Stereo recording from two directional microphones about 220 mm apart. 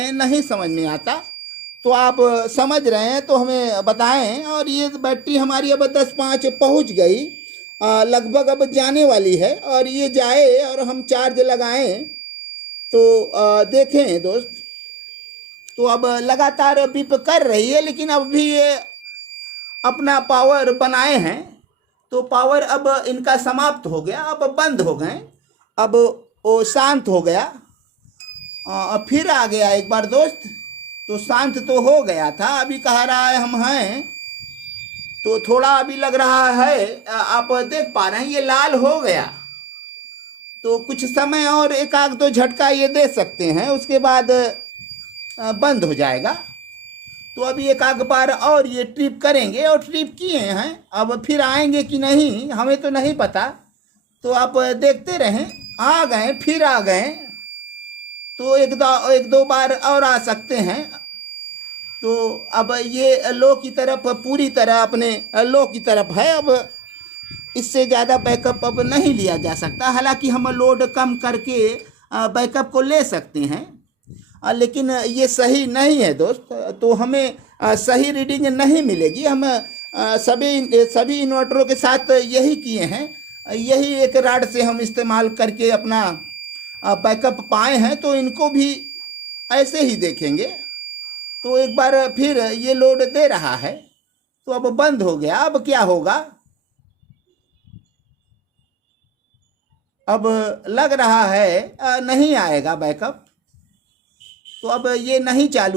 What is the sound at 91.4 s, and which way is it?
Speech, 10° right (ahead or behind).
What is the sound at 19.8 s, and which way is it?
Speech, 15° right (ahead or behind).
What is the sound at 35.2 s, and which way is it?
Speech, 15° right (ahead or behind).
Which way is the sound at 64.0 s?
25° right (ahead or behind).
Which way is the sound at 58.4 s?
20° right (ahead or behind).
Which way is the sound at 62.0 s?
25° right (ahead or behind).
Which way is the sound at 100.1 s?
20° right (ahead or behind).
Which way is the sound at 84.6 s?
20° right (ahead or behind).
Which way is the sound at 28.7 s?
15° right (ahead or behind).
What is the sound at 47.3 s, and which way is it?
A man's voice, 15° right (ahead or behind).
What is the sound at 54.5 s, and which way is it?
A man's voice, 20° right (ahead or behind).